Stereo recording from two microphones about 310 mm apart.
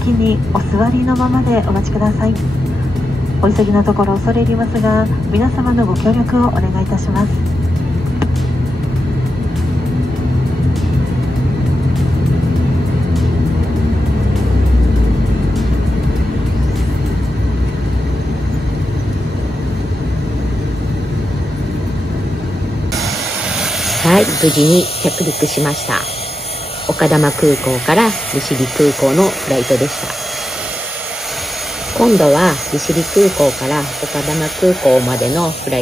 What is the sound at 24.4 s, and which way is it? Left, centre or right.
Speech, centre.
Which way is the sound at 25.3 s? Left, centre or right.
Centre.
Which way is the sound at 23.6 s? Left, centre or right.
Centre.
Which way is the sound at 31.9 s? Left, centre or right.
Centre.